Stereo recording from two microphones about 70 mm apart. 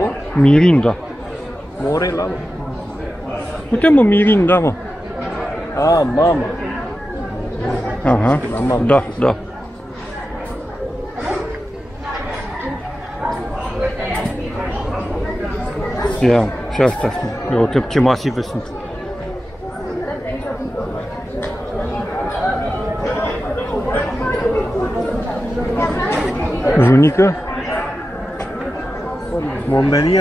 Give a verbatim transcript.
Mirinda. Morela. Uite-mă, Mirinda, mă. A, mama. Aha, mama. Da, da. Ia, și astea sunt. Uite ce masive sunt. Junică. Bomberie.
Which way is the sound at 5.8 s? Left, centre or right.
Left.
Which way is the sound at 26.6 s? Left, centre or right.
Left.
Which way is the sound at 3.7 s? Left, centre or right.
Centre.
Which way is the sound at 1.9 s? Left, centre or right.
Left.